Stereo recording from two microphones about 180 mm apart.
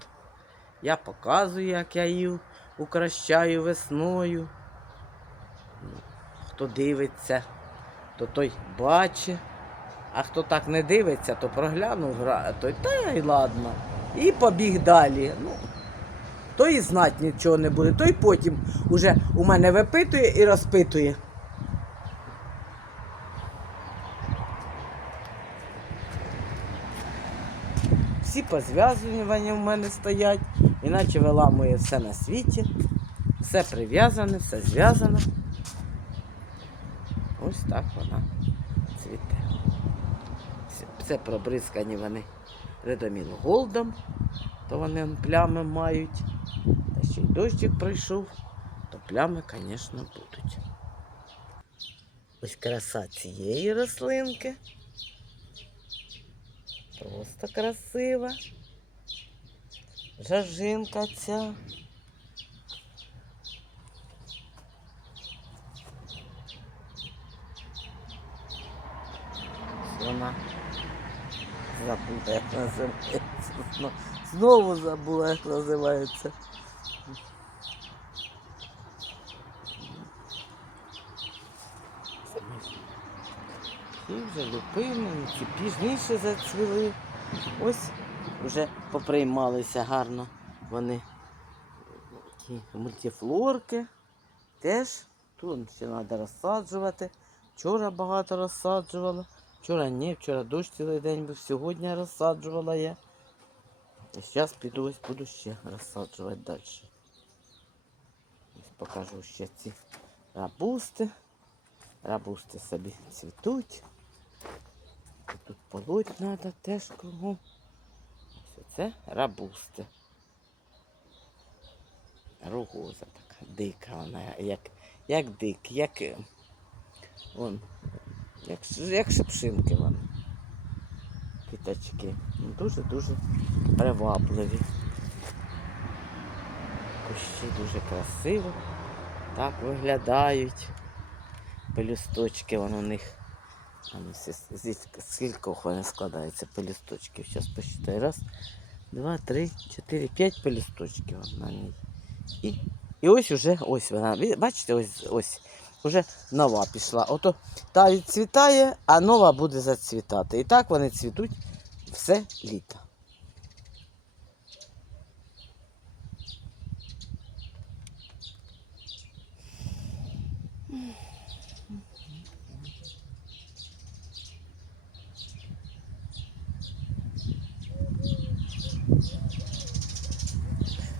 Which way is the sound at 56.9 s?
5° right (ahead or behind).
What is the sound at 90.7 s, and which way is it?
Speech, 5° right (ahead or behind).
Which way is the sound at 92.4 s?
10° right (ahead or behind).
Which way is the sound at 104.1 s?
15° right (ahead or behind).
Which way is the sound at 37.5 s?
5° right (ahead or behind).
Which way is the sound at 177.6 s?
40° left (ahead or behind).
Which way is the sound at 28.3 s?
15° right (ahead or behind).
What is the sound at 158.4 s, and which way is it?
Speech, 20° left (ahead or behind).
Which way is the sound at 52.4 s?
Centre (ahead or behind).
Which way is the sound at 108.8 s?
5° right (ahead or behind).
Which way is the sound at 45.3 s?
10° right (ahead or behind).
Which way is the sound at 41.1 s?
5° right (ahead or behind).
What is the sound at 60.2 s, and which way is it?
Speech, 5° right (ahead or behind).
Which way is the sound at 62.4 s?
50° left (ahead or behind).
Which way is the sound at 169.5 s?
5° right (ahead or behind).